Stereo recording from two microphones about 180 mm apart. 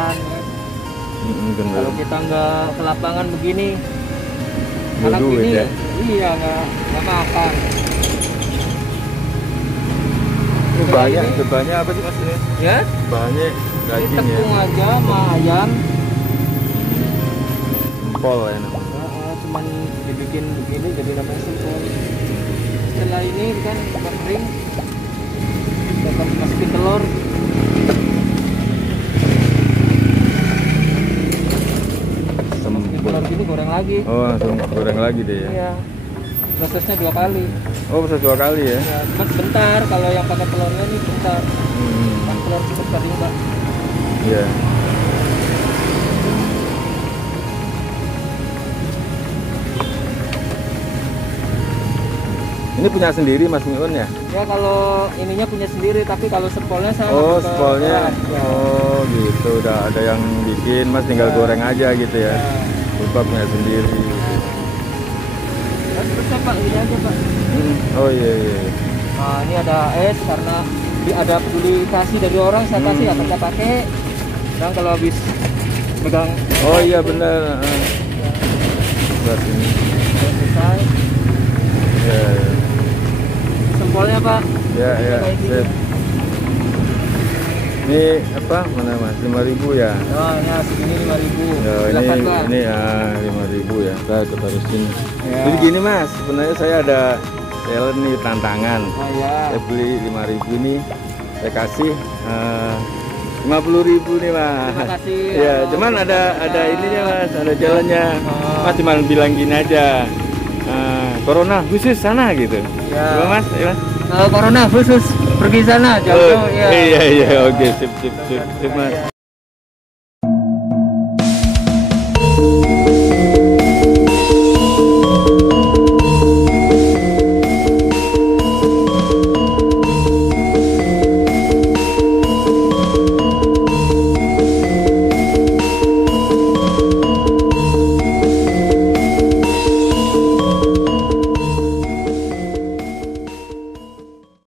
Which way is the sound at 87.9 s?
15° left (ahead or behind).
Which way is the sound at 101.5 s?
15° left (ahead or behind).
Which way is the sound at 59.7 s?
20° left (ahead or behind).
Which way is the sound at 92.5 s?
15° left (ahead or behind).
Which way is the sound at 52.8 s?
15° left (ahead or behind).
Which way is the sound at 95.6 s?
15° left (ahead or behind).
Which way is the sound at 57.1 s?
20° left (ahead or behind).